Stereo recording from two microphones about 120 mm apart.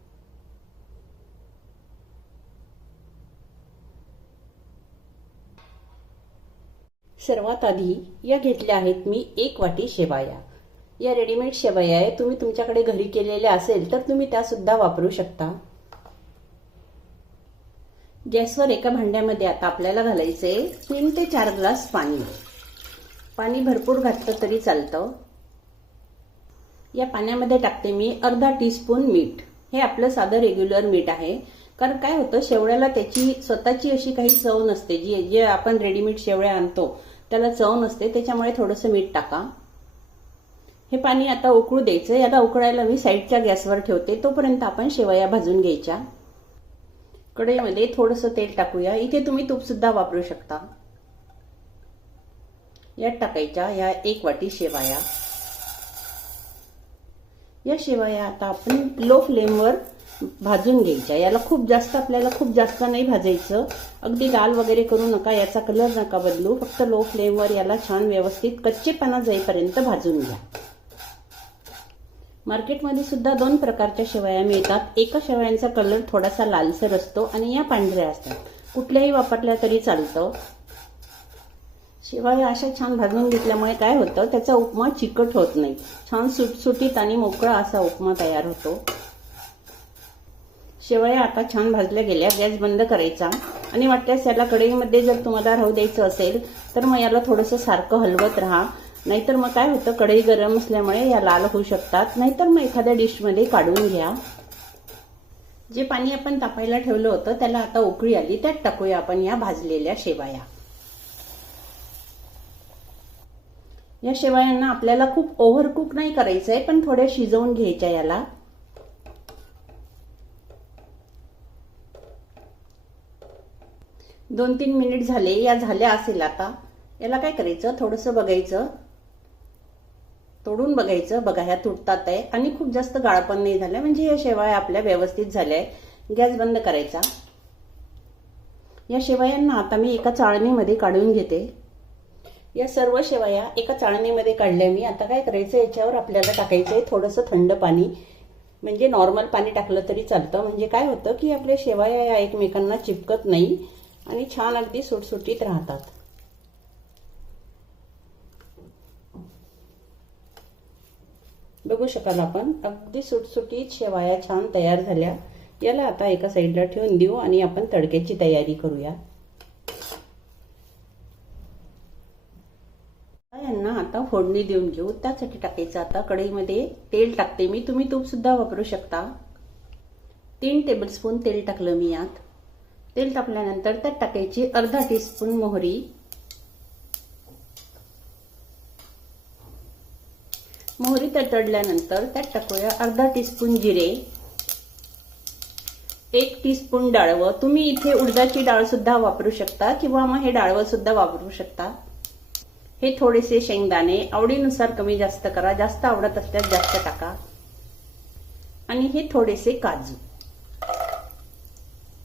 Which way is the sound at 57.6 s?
35° right (ahead or behind).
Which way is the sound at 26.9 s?
40° right (ahead or behind).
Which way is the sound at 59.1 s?
60° right (ahead or behind).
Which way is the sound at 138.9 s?
40° right (ahead or behind).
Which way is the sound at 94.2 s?
45° right (ahead or behind).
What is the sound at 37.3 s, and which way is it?
Speech, 45° right (ahead or behind).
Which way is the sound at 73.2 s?
50° right (ahead or behind).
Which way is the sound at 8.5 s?
40° right (ahead or behind).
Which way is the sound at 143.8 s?
65° right (ahead or behind).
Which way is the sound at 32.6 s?
35° right (ahead or behind).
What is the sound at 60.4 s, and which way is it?
Speech, 60° right (ahead or behind).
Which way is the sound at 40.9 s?
50° right (ahead or behind).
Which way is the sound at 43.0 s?
45° right (ahead or behind).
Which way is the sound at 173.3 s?
25° right (ahead or behind).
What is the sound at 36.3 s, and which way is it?
Speech, 55° right (ahead or behind).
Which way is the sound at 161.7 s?
60° right (ahead or behind).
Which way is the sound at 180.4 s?
20° right (ahead or behind).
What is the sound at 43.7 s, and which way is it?
Speech, 35° right (ahead or behind).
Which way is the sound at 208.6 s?
15° right (ahead or behind).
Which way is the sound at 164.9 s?
75° right (ahead or behind).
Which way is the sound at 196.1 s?
20° right (ahead or behind).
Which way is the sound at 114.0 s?
40° right (ahead or behind).